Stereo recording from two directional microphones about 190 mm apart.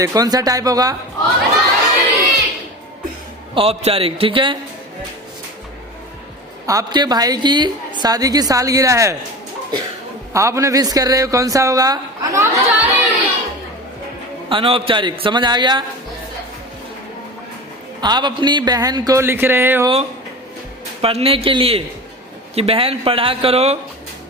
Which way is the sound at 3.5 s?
30° right (ahead or behind).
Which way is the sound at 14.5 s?
30° right (ahead or behind).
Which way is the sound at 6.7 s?
20° right (ahead or behind).